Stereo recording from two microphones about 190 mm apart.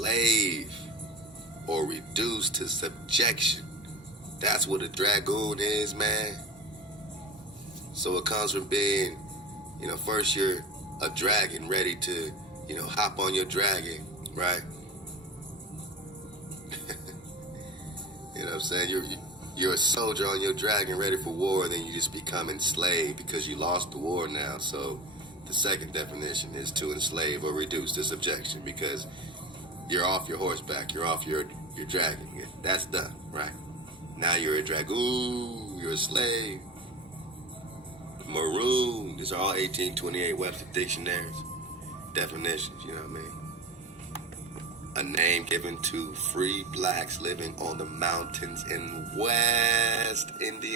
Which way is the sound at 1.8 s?
25° right (ahead or behind).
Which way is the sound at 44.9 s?
35° right (ahead or behind).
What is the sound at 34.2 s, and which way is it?
Speech, 25° right (ahead or behind).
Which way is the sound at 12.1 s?
30° right (ahead or behind).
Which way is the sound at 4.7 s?
25° right (ahead or behind).